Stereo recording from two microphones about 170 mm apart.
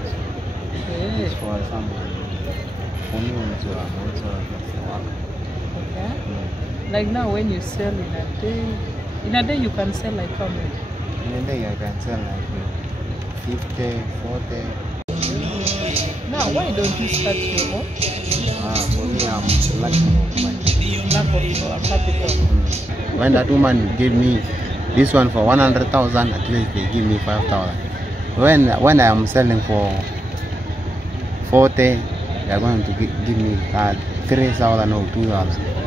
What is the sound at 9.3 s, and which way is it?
Speech, 5° left (ahead or behind).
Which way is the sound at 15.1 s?
35° right (ahead or behind).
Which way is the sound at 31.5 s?
15° right (ahead or behind).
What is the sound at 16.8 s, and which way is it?
Speech, 35° right (ahead or behind).